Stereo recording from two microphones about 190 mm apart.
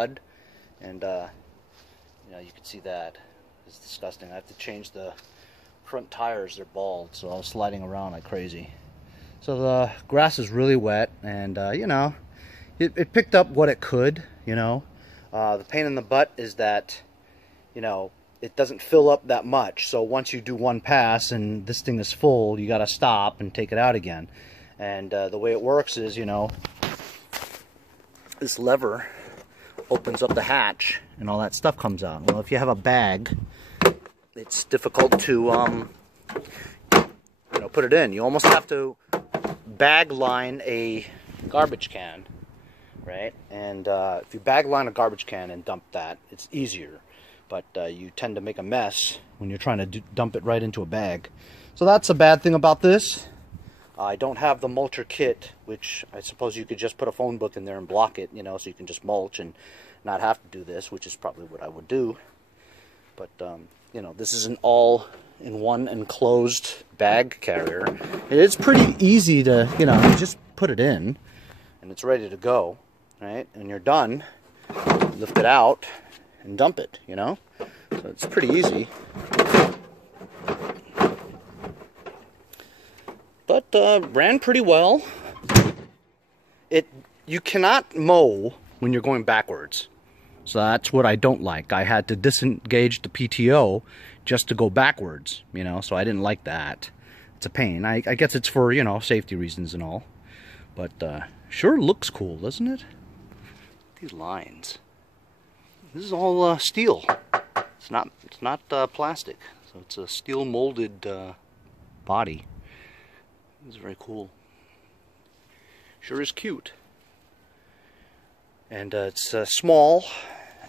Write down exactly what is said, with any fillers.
and uh, you know, you can see that it's disgusting. I have to change the front tires, they're bald, so I was sliding around like crazy. So the grass is really wet, and uh, you know, it, it picked up what it could. You know, uh, the pain in the butt is that, you know, it doesn't fill up that much. So once you do one pass and this thing is full, you got to stop and take it out again. And uh, the way it works is, you know, this lever opens up the hatch and all that stuff comes out. Well, if you have a bag, it's difficult to um, you know, put it in. You almost have to bag line a garbage can, right? And uh, if you bag line a garbage can and dump that, it's easier. But uh, you tend to make a mess when you're trying to do, dump it right into a bag. So that's a bad thing about this. I don't have the mulcher kit, which I suppose you could just put a phone book in there and block it, you know, so you can just mulch and not have to do this, which is probably what I would do. But, um, you know, this is an all-in-one enclosed bag carrier. It's pretty easy to, you know, you just put it in, and it's ready to go, right? And you're done, lift it out, and dump it, you know? So it's pretty easy. But uh, ran pretty well. It you cannot mow when you're going backwards. So that's what I don't like. I had to disengage the P T O just to go backwards, you know, so I didn't like that. It's a pain. I, I guess it's for, you know, safety reasons and all. But uh, sure looks cool, doesn't it? These lines. This is all uh, steel. It's not. It's not uh, plastic. So it's a steel molded uh, body. This is very cool. Sure is cute. And uh, it's uh, small,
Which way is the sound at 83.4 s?
40° right (ahead or behind).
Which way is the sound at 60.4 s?
5° right (ahead or behind).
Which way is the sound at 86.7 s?
5° right (ahead or behind).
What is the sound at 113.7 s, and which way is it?
Speech, centre (ahead or behind).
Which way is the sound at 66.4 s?
5° right (ahead or behind).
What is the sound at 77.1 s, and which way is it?
Speech, 5° right (ahead or behind).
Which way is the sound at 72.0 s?
5° right (ahead or behind).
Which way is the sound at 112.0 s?
Centre (ahead or behind).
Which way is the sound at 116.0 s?
5° right (ahead or behind).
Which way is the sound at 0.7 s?
15° left (ahead or behind).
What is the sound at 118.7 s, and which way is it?
Speech, centre (ahead or behind).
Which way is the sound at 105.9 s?
Centre (ahead or behind).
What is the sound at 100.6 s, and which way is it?
Speech, centre (ahead or behind).